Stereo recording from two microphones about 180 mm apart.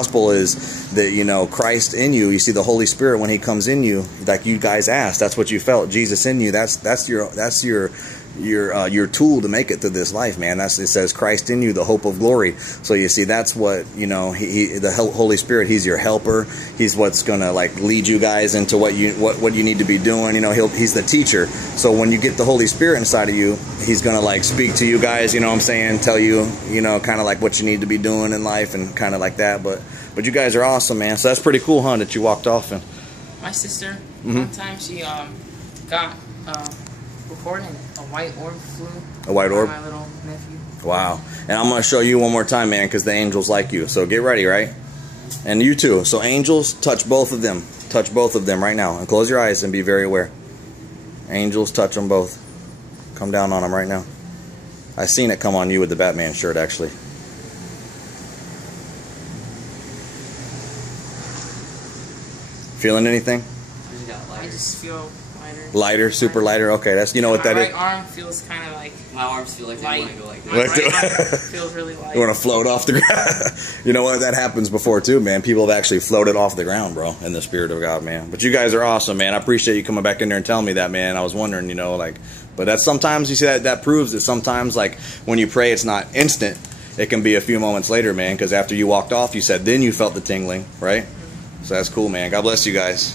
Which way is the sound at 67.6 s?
20° left (ahead or behind).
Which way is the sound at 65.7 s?
20° left (ahead or behind).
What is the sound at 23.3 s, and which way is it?
A woman's voice, 20° left (ahead or behind).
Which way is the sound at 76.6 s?
30° left (ahead or behind).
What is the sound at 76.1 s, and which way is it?
Speech, 10° left (ahead or behind).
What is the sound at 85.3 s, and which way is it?
Speech, centre (ahead or behind).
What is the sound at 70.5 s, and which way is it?
Speech, 5° left (ahead or behind).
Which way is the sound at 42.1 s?
5° left (ahead or behind).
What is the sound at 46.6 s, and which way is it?
Speech, 20° left (ahead or behind).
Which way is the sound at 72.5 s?
35° left (ahead or behind).